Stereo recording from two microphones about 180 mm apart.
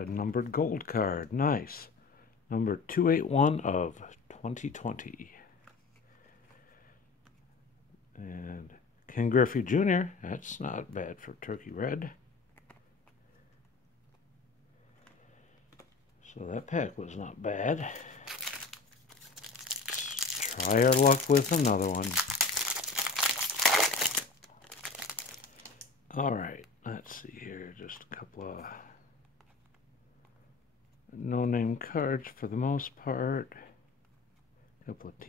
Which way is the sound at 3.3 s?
40° left (ahead or behind).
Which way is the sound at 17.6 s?
45° left (ahead or behind).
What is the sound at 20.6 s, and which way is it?
Speech, 50° left (ahead or behind).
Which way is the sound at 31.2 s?
45° left (ahead or behind).